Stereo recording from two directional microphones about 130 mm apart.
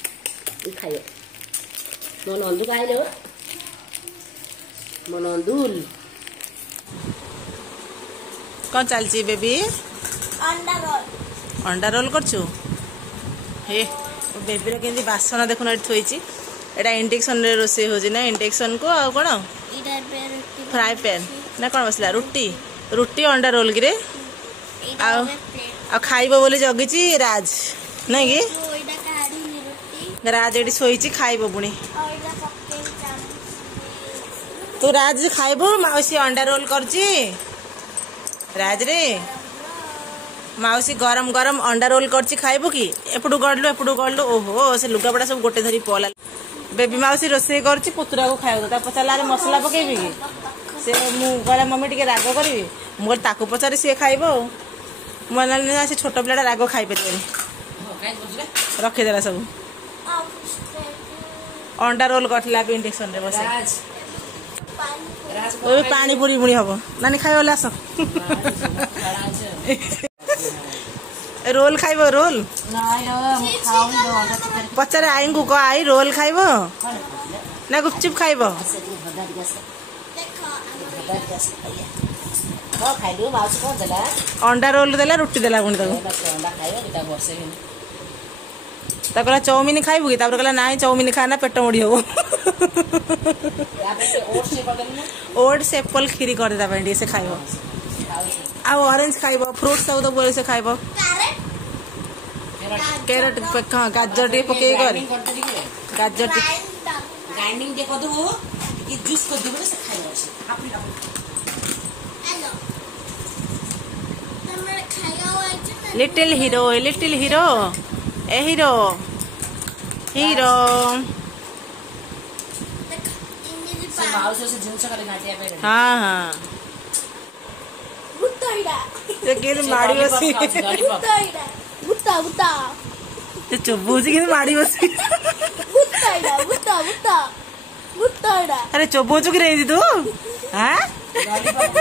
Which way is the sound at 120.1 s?
Centre (ahead or behind).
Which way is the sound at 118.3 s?
10° right (ahead or behind).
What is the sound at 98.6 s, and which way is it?
Speech, 20° left (ahead or behind).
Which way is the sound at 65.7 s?
45° right (ahead or behind).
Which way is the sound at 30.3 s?
10° left (ahead or behind).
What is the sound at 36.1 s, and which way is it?
Speech, centre (ahead or behind).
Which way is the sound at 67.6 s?
5° right (ahead or behind).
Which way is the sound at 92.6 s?
20° left (ahead or behind).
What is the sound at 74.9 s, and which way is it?
Speech, 20° right (ahead or behind).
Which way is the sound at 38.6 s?
5° left (ahead or behind).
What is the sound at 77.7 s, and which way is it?
Speech, centre (ahead or behind).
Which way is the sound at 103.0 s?
20° left (ahead or behind).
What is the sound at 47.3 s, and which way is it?
A woman's voice, 10° right (ahead or behind).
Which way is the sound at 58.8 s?
5° left (ahead or behind).